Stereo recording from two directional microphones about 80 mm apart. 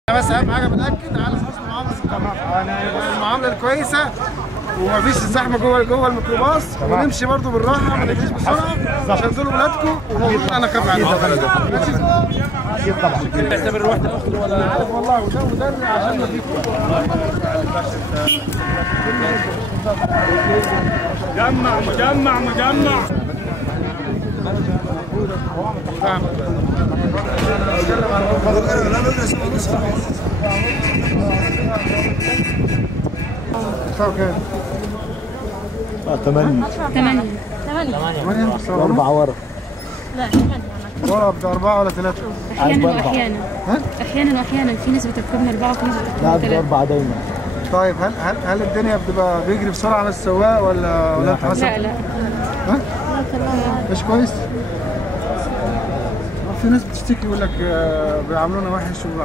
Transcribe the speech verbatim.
انا بس اهم حاجه بتاكد على حسن معامله الجماعه، يعني المعامله الكويسه ومفيش الزحمه جوه جوه الميكروباص، ونمشي برده بالراحه ما نجريش بسرعه عشان دول ولادكم وموجودين انا خايف عليهم. اكيد طبعا. تعتبر الوحده اخت ولا عارف والله، وده وده عشان ما فيكم مجمع مجمع مجمع ثمانية ثمانية ثمانية أربعة ورا. لا ثمانية ورا بده أربعة ولا ثلاثة؟ أحيانا وأحيانا أحيانا وأحيانا في ناس بتركبنا أربعة وفي ناس بتركبنا ثلاثة. لا أربعة دايما. طيب هل هل هل الدنيا بتبقى بيجري بسرعة بس السواق ولا ولا حسب؟ لا لا ها؟ لا تمام. مش كويس؟ في ناس بتشتكي يقول لك بيعاملونا وحش.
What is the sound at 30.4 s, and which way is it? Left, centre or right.
Speech, left.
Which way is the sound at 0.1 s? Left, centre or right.
Centre.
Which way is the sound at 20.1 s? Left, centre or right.
Left.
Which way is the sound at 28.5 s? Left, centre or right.
Centre.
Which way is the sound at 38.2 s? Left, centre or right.
Left.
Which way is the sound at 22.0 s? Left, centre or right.
Left.